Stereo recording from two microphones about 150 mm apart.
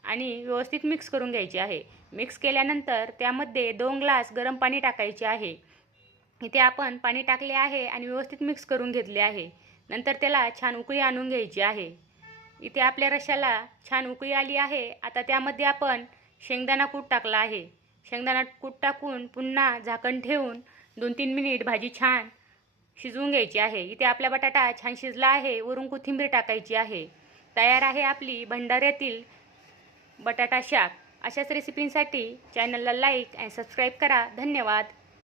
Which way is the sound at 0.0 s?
15° right (ahead or behind).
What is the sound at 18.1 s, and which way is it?
A woman's voice, 15° right (ahead or behind).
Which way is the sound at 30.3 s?
15° right (ahead or behind).